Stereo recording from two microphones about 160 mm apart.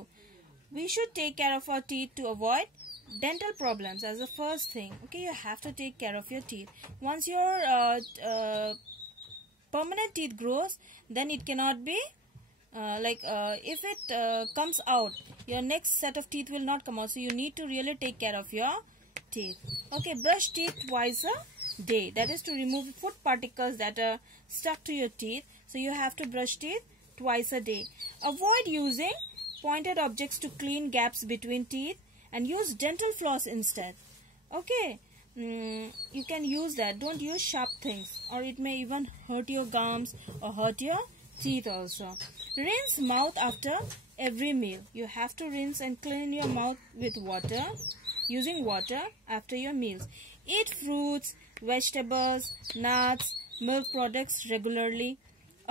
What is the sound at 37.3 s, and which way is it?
Speech, 55° right (ahead or behind).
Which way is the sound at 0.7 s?
65° right (ahead or behind).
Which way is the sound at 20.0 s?
60° right (ahead or behind).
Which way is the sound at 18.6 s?
55° right (ahead or behind).